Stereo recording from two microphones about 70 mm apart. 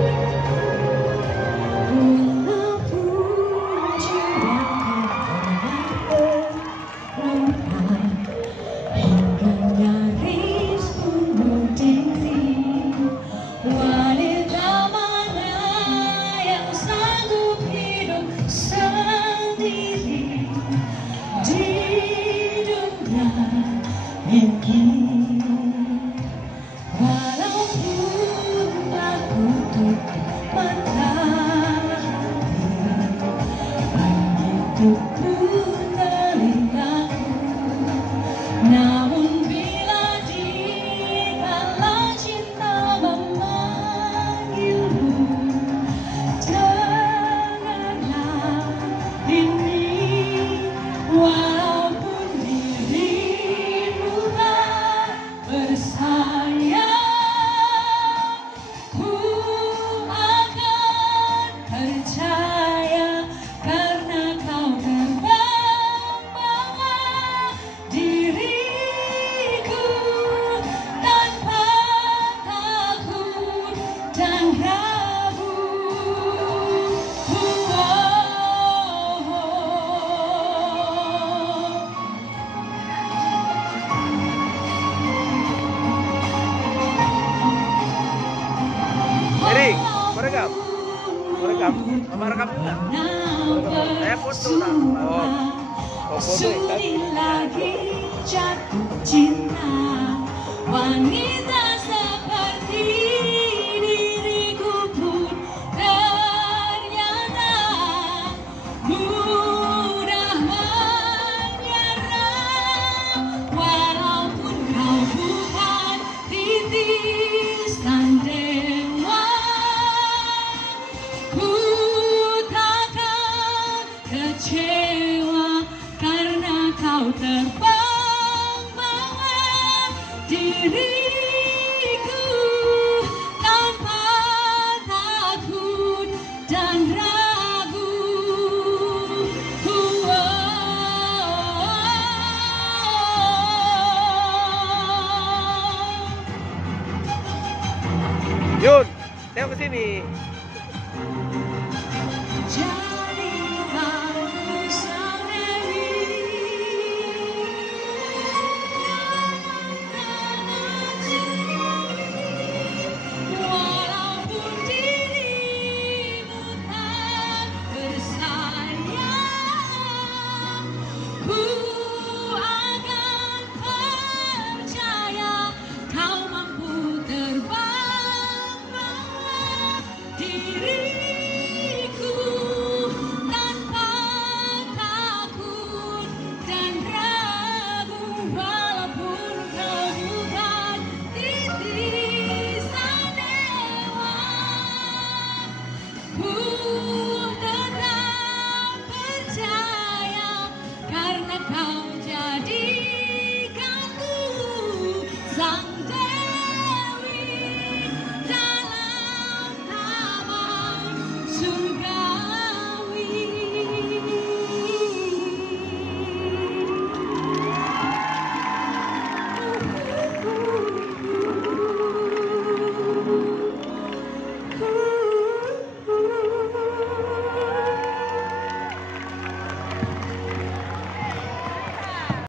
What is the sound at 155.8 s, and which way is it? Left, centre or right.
Music, centre.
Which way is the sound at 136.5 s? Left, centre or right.
Centre.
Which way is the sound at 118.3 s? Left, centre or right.
Centre.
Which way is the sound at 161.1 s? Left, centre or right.
Right.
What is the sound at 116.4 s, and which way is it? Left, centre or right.
Music, centre.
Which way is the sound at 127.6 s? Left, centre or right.
Right.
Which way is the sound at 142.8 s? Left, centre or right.
Centre.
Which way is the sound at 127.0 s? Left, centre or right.
Centre.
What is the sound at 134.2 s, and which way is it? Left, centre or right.
Music, centre.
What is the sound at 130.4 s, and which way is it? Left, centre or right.
Music, centre.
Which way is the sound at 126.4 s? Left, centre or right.
Centre.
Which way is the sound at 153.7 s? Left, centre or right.
Centre.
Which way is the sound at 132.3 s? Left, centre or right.
Centre.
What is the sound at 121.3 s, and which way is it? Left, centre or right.
Music, centre.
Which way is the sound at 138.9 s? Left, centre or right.
Centre.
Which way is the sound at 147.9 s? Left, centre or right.
Centre.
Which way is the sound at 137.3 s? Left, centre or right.
Centre.